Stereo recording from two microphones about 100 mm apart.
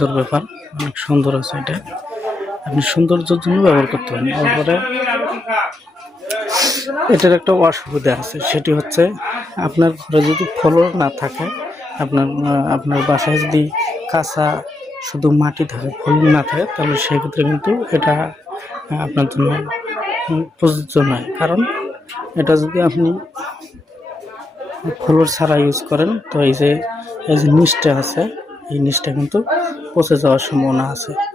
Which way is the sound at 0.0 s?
10° right (ahead or behind).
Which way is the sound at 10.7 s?
40° right (ahead or behind).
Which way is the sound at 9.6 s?
40° right (ahead or behind).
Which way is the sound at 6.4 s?
35° right (ahead or behind).